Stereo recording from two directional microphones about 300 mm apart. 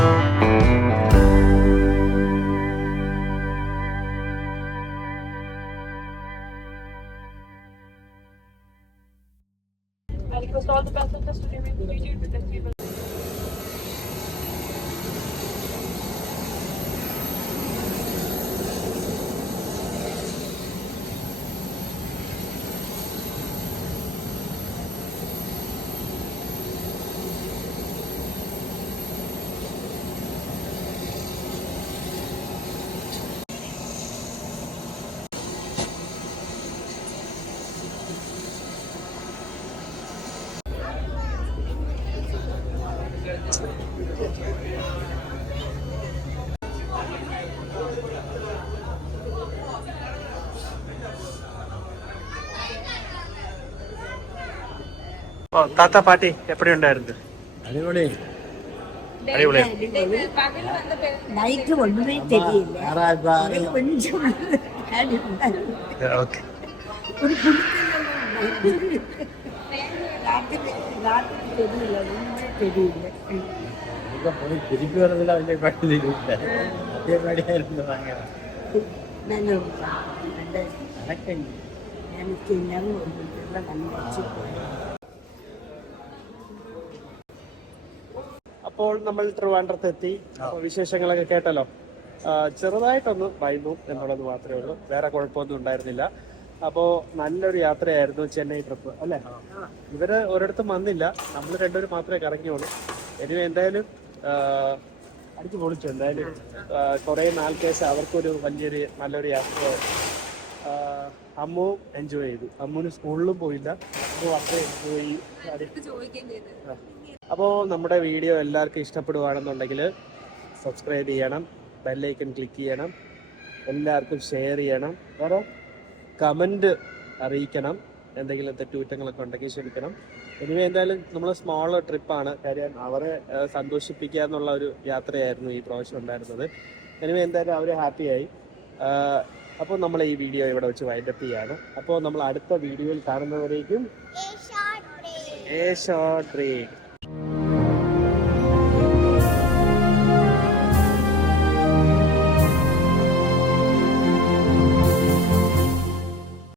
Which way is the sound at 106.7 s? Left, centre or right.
Centre.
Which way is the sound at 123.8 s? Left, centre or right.
Centre.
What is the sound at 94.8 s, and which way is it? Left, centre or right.
A man's voice, centre.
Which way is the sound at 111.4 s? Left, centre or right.
Centre.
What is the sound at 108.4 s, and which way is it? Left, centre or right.
A man's voice, centre.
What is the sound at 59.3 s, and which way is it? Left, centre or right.
A man's voice, centre.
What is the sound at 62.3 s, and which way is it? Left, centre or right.
A man's voice, centre.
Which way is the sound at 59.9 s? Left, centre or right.
Left.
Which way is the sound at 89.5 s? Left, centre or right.
Centre.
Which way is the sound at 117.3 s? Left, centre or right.
Centre.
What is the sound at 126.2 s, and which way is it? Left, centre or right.
Speech, centre.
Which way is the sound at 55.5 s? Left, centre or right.
Centre.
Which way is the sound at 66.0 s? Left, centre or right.
Centre.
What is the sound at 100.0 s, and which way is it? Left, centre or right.
A man's voice, centre.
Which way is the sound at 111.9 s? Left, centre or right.
Centre.